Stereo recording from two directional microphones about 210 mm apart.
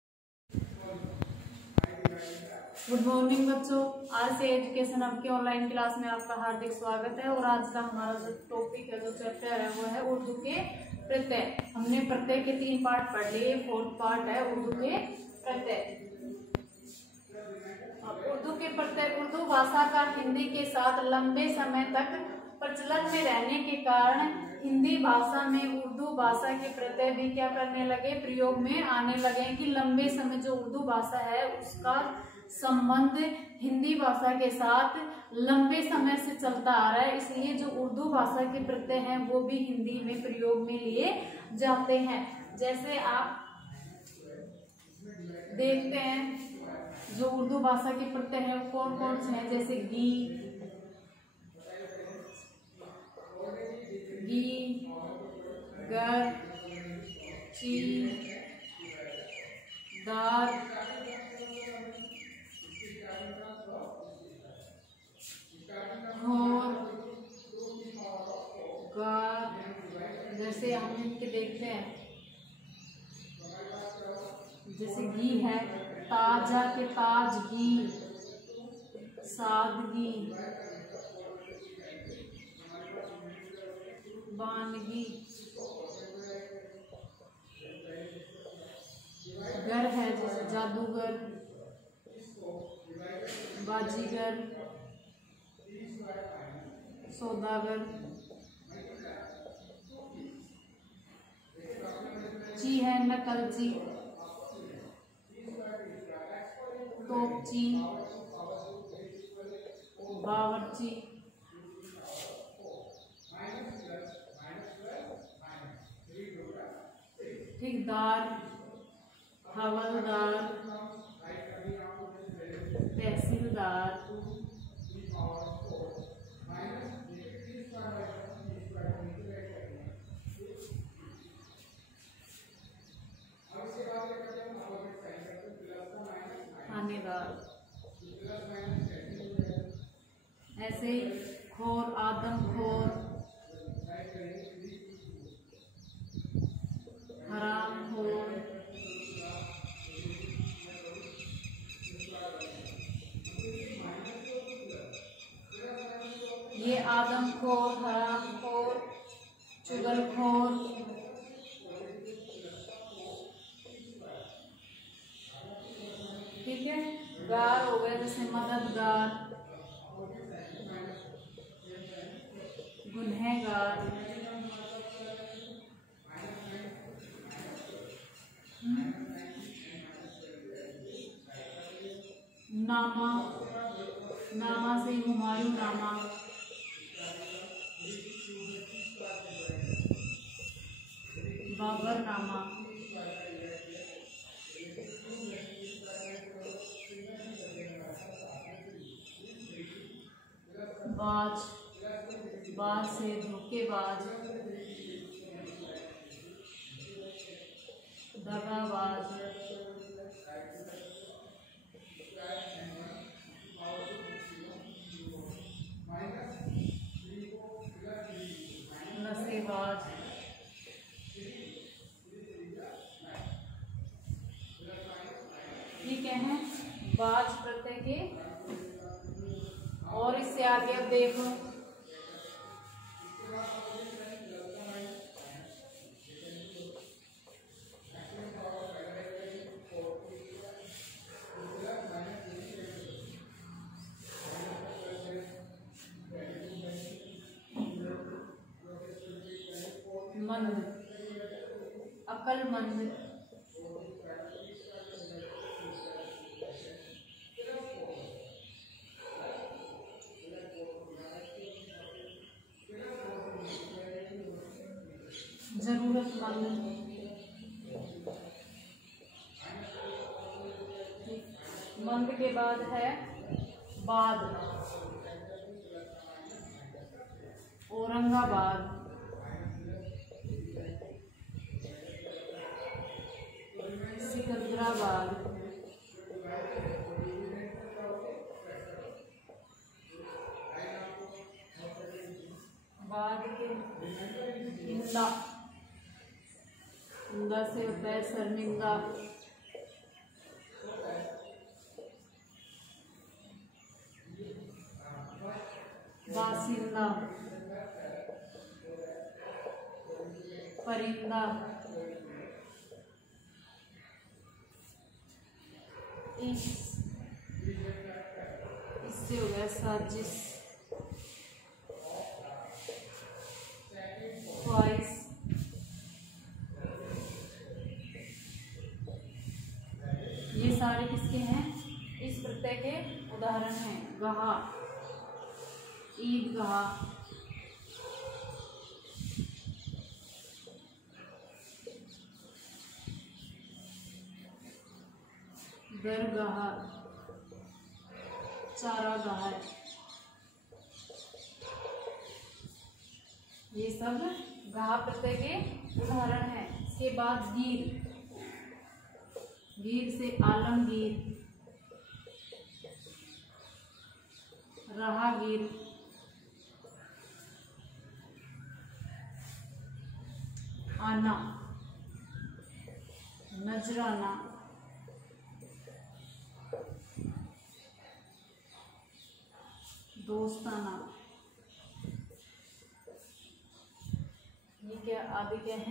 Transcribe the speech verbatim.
Good morning बच्चों, आज से एजुकेशन आपके ऑनलाइन क्लास में आपका हार्दिक स्वागत है। और आज का हमारा जो टॉपिक है, जो चैप्टर है, वो है उर्दू के प्रत्यय। हमने प्रत्यय के तीन पार्ट पढ़ लिए, फोर्थ पार्ट है उर्दू के प्रत्यय। उर्दू के प्रत्यय उर्दू भाषा का हिंदी के साथ लंबे समय तक प्रचलन में रहने के कारण हिंदी भाषा में उर्दू भाषा के प्रत्यय भी क्या करने लगे, प्रयोग में आने लगे। कि लंबे समय जो उर्दू भाषा है उसका संबंध हिंदी भाषा के साथ लंबे समय से चलता आ रहा है, इसलिए जो उर्दू भाषा के प्रत्यय हैं वो भी हिंदी में प्रयोग में लिए जाते हैं। जैसे आप देखते हैं जो उर्दू भाषा के प्रत्यय हैं कौन कौन से हैं, जैसे गी, गी, गर, ची, दार, घोर, गार। जैसे हम इनके देखते हैं, जैसे गी है, ताजा के ताजगी, सादगी, बानगी। गर है जैसे जादूगर, बाजीगर, सौदागर। ची है नकलची, तोपची, बावर्ची। ठेकेदार, हवलदार, तहसीलदार, थानेदार। ऐसे खोर, आदमखोर, हरामखोर, ये आदमखोर, हरामखोर, चुगलखोर, ठीक है। गार हो गए जैसे मददगार, गुनहगार, नामा, नामा से हुमायूं नामा, बाबर नामा, बाज, बाज से धोखेबाज, दगाबाज, नसीबाज ठीक है, बाज प्रत्यय के। और इससे आगे अब देखो मंद, अक्लमंद, जरूरतमंद, मंद के बाद है बाद, औरंगाबाद, सिकंदराबाद, बाद के इंदा, इंदा से होता है शर्मिंदा, बासिंदा, परिंदा, इस इससे हो गया साजिश, ख्वाहिश, ये सारे किसके हैं? इस प्रत्यय के उदाहरण हैं। गहा, ईदगाह, दरगाह, चारागाह, ये सब गाह प्रत्यय के उदाहरण हैं। इसके बाद गिर, गिर से आलमगीर, राहगीर, आना, नजराना, दोस्ताना, ये क्या आदि क्या है?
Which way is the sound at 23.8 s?
15° right (ahead or behind).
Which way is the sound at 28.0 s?
15° right (ahead or behind).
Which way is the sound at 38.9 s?
10° right (ahead or behind).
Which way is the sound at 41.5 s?
10° right (ahead or behind).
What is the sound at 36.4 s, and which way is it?
A woman's voice, 15° right (ahead or behind).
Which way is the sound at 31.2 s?
15° right (ahead or behind).